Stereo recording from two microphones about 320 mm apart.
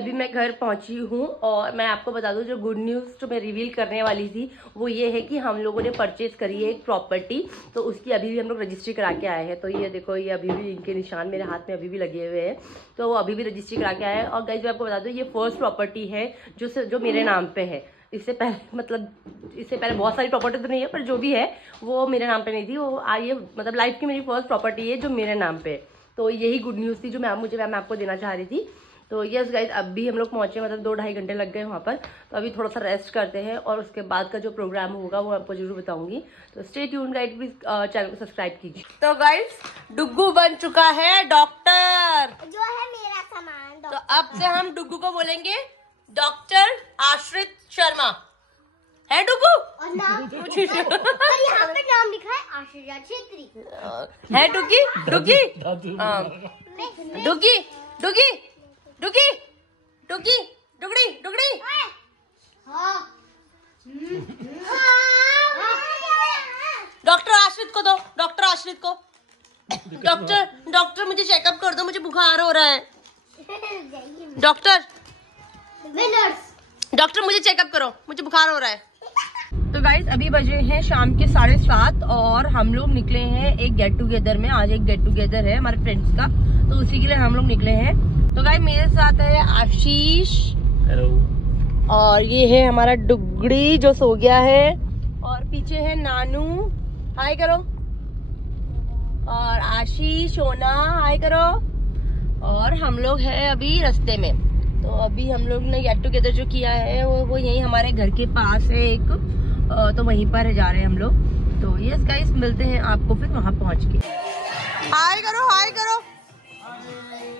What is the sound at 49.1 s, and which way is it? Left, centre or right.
Speech, centre.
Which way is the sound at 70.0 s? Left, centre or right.
Centre.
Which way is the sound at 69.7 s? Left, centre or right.
Centre.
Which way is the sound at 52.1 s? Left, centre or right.
Centre.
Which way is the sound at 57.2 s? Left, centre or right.
Centre.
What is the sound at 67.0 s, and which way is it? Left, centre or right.
Speech, centre.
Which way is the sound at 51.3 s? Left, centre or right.
Centre.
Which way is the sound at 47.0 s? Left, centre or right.
Centre.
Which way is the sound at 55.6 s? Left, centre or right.
Right.